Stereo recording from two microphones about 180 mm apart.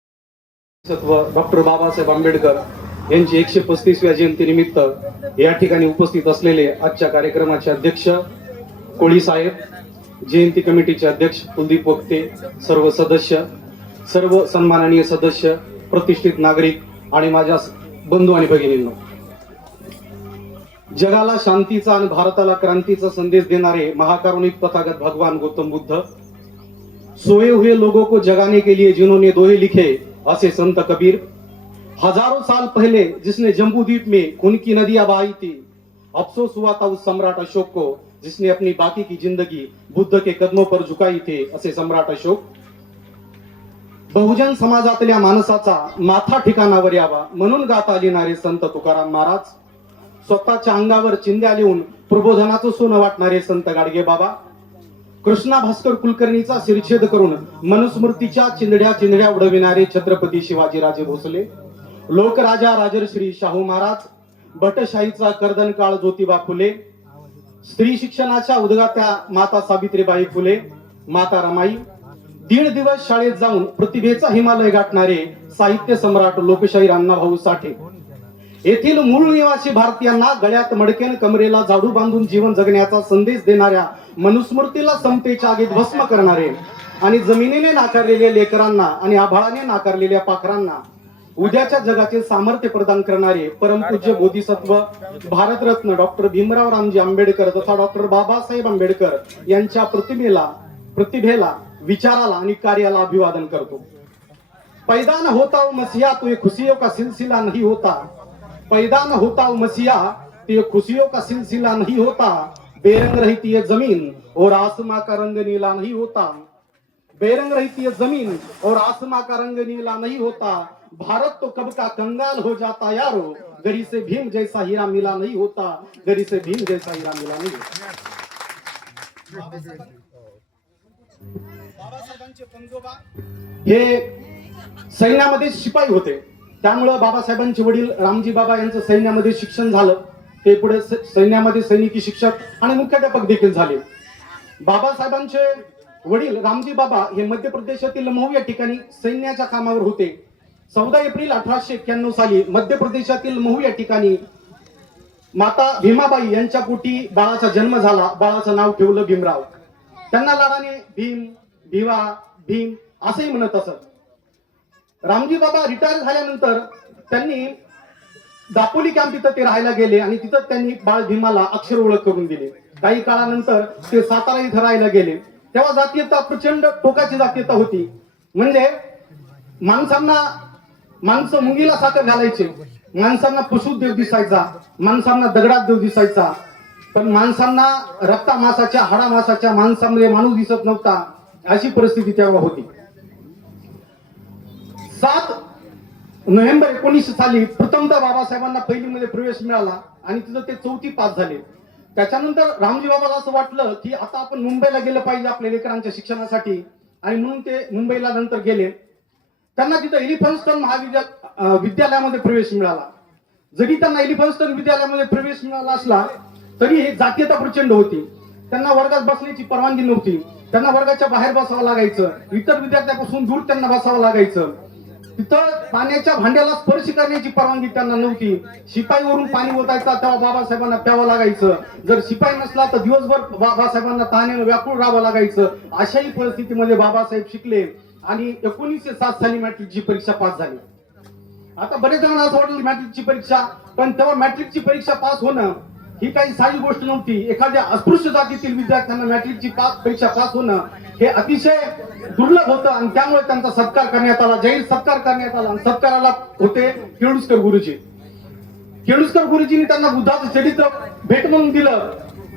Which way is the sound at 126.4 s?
5° right (ahead or behind).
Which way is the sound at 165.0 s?
50° right (ahead or behind).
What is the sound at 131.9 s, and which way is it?
Speech, 5° right (ahead or behind).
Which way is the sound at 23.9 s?
45° right (ahead or behind).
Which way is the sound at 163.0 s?
50° right (ahead or behind).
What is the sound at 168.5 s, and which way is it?
Speech, 50° right (ahead or behind).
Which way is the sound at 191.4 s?
50° right (ahead or behind).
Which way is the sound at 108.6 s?
45° right (ahead or behind).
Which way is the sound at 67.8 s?
45° right (ahead or behind).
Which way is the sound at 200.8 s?
55° right (ahead or behind).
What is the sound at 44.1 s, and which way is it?
A man's voice, 45° right (ahead or behind).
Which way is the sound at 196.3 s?
55° right (ahead or behind).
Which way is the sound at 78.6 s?
45° right (ahead or behind).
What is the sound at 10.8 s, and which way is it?
Speech, 45° right (ahead or behind).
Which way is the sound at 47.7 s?
45° right (ahead or behind).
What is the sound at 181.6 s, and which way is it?
Speech, 50° right (ahead or behind).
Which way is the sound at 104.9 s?
45° right (ahead or behind).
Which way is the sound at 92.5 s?
45° right (ahead or behind).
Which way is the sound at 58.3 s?
45° right (ahead or behind).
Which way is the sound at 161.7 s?
50° right (ahead or behind).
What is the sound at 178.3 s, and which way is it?
Speech, 55° right (ahead or behind).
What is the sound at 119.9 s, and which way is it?
Speech, 45° right (ahead or behind).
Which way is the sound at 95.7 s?
45° right (ahead or behind).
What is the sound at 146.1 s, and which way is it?
A man's voice, 45° right (ahead or behind).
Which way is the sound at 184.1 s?
55° right (ahead or behind).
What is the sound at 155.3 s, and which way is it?
A man's voice, 50° right (ahead or behind).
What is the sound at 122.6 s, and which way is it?
Speech, 45° right (ahead or behind).